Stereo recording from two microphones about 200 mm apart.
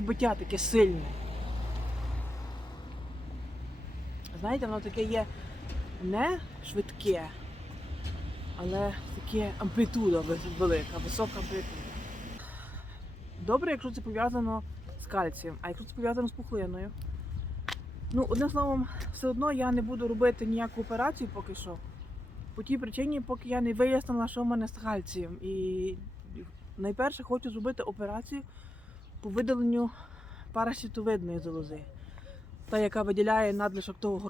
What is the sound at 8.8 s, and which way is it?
Speech, 5° right (ahead or behind).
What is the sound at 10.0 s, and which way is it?
Speech, 20° right (ahead or behind).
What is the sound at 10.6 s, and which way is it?
Speech, 5° right (ahead or behind).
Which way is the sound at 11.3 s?
35° right (ahead or behind).